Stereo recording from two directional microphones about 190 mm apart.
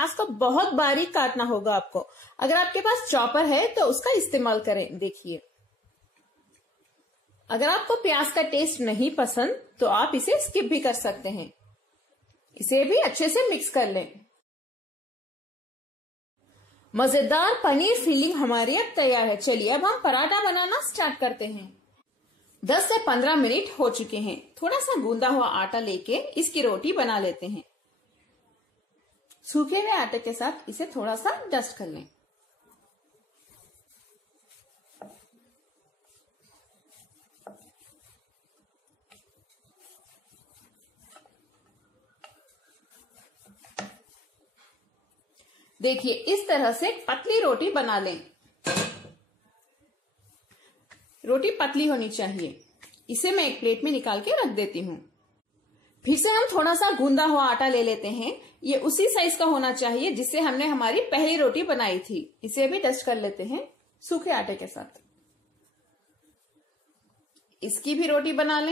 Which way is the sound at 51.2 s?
20° left (ahead or behind).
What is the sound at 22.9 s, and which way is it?
A woman's voice, 20° left (ahead or behind).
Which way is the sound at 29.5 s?
15° left (ahead or behind).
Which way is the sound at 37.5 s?
Centre (ahead or behind).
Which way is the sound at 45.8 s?
20° left (ahead or behind).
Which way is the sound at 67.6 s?
25° left (ahead or behind).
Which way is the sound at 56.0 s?
15° left (ahead or behind).